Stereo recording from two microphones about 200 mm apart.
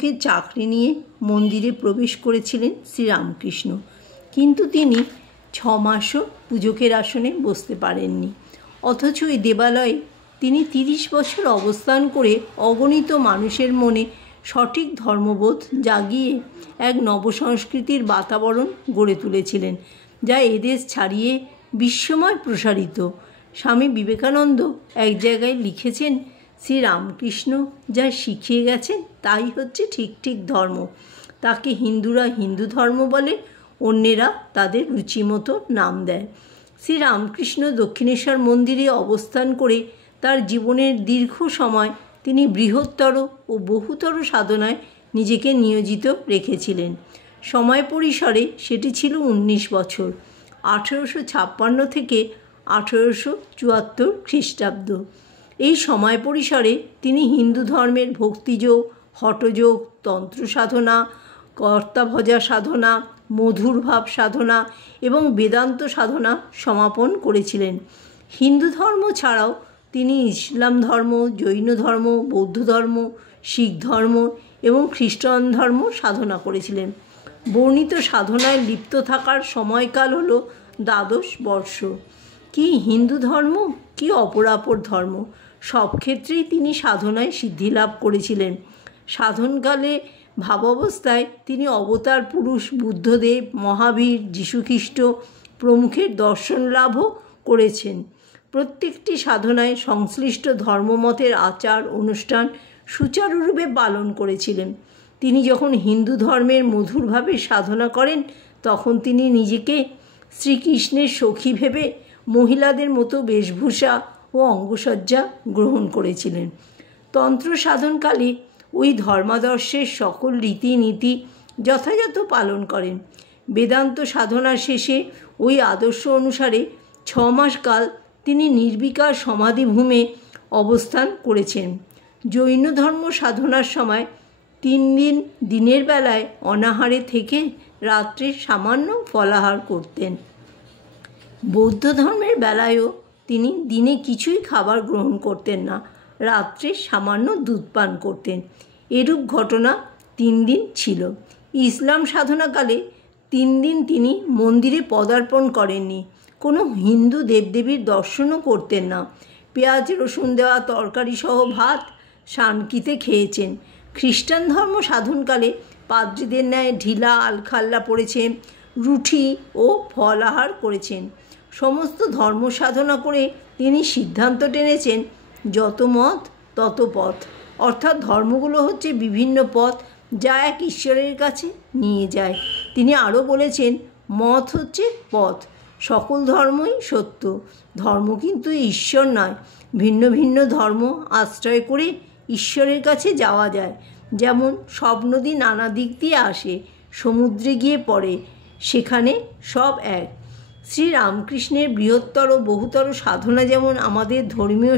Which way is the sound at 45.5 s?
50° left (ahead or behind).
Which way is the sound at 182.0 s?
55° left (ahead or behind).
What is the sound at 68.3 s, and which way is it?
A woman's voice, 55° left (ahead or behind).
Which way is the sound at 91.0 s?
55° left (ahead or behind).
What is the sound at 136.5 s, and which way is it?
Speech, 50° left (ahead or behind).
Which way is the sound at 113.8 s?
55° left (ahead or behind).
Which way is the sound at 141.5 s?
50° left (ahead or behind).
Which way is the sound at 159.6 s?
50° left (ahead or behind).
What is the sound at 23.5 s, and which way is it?
Speech, 50° left (ahead or behind).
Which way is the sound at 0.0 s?
45° left (ahead or behind).